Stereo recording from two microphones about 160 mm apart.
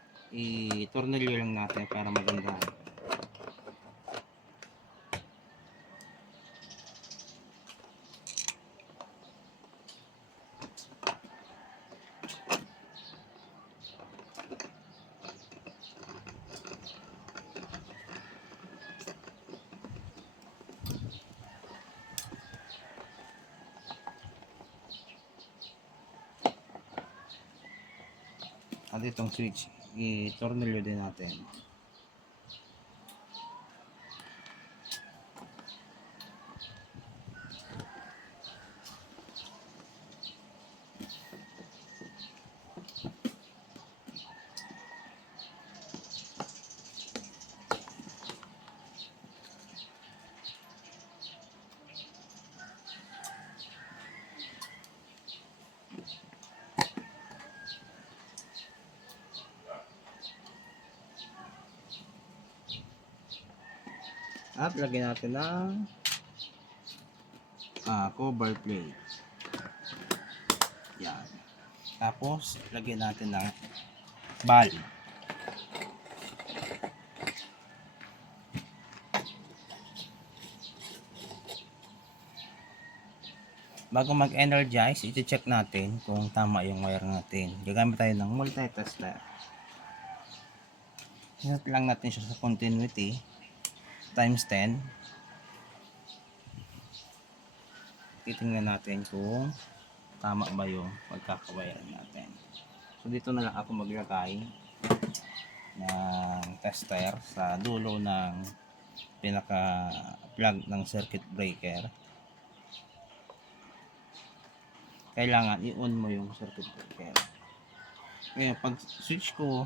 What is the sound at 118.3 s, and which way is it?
Speech, 40° right (ahead or behind).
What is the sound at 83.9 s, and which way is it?
Speech, 55° right (ahead or behind).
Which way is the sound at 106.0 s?
35° right (ahead or behind).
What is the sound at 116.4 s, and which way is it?
Speech, 30° right (ahead or behind).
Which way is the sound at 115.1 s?
55° right (ahead or behind).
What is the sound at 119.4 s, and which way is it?
Speech, 20° right (ahead or behind).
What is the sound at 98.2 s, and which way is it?
Speech, 50° right (ahead or behind).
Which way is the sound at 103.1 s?
20° right (ahead or behind).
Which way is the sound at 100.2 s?
30° right (ahead or behind).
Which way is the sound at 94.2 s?
50° right (ahead or behind).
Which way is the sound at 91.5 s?
45° right (ahead or behind).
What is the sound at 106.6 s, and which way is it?
Speech, 45° right (ahead or behind).